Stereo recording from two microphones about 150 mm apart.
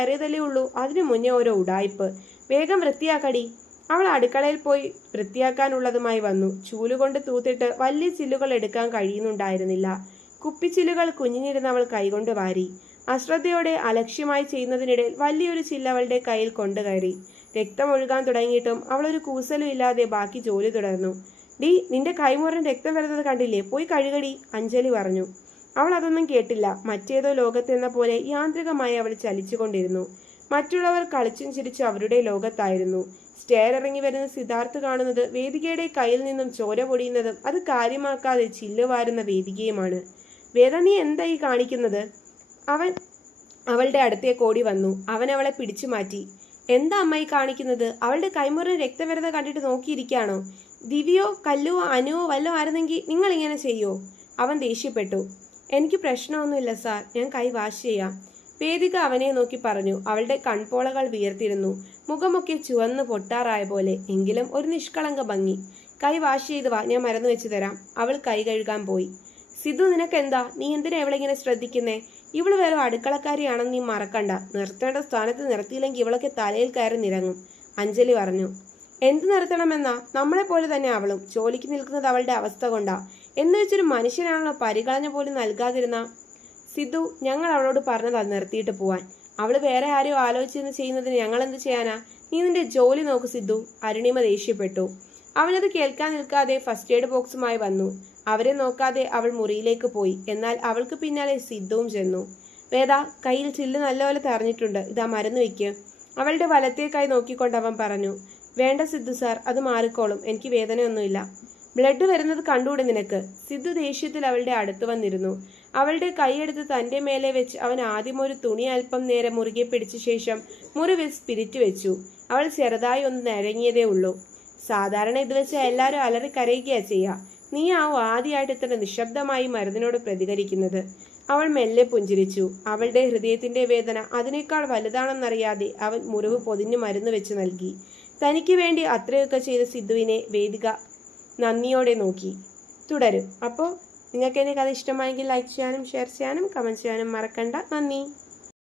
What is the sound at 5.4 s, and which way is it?
Speech, 10° left (ahead or behind).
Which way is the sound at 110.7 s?
Centre (ahead or behind).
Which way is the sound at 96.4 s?
10° right (ahead or behind).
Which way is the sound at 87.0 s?
5° left (ahead or behind).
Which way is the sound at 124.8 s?
Centre (ahead or behind).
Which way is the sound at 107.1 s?
5° left (ahead or behind).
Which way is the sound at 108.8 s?
45° left (ahead or behind).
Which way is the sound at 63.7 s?
Centre (ahead or behind).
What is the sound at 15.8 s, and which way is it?
Speech, 10° left (ahead or behind).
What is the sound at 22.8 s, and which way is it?
A woman's voice, 10° left (ahead or behind).